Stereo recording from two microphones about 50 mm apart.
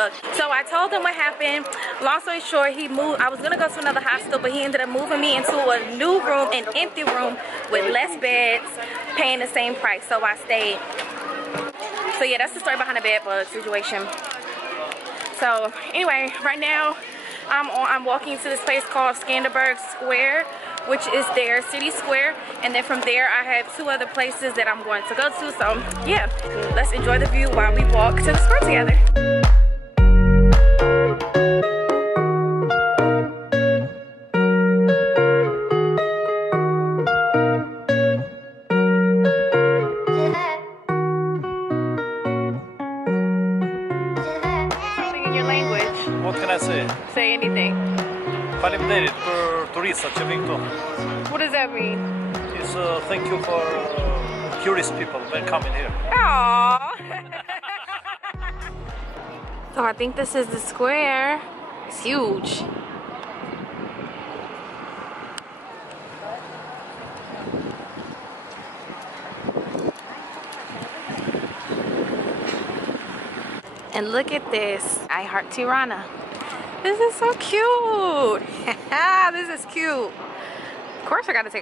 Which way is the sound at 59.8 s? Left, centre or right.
Centre.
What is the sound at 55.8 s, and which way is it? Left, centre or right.
Speech, left.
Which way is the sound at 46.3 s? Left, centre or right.
Centre.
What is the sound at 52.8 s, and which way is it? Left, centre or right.
Speech, centre.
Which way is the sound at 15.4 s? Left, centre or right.
Centre.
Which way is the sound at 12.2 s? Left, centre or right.
Centre.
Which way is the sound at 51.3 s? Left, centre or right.
Left.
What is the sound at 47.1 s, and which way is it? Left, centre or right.
Music, left.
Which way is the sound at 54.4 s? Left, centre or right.
Centre.